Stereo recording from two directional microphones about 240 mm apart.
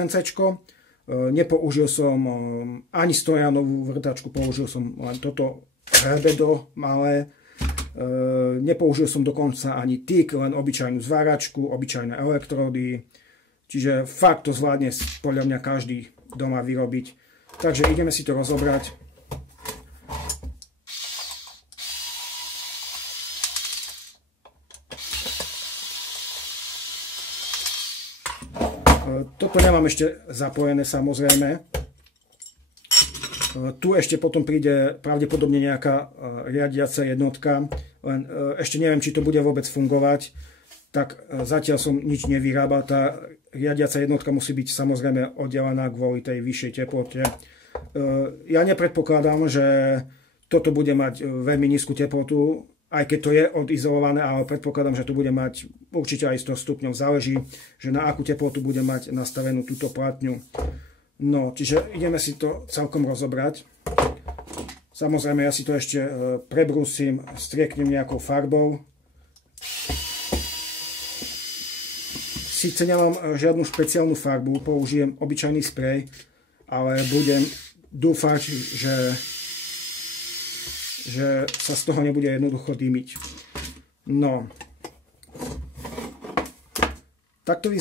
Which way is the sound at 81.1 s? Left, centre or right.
Left.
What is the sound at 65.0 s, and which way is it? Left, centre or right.
Speech, left.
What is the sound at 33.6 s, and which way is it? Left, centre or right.
Speech, left.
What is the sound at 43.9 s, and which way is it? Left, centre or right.
Speech, left.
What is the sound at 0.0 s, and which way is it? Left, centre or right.
Speech, left.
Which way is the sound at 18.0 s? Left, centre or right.
Left.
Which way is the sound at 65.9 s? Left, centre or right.
Left.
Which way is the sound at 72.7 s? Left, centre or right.
Left.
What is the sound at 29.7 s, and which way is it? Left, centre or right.
Speech, left.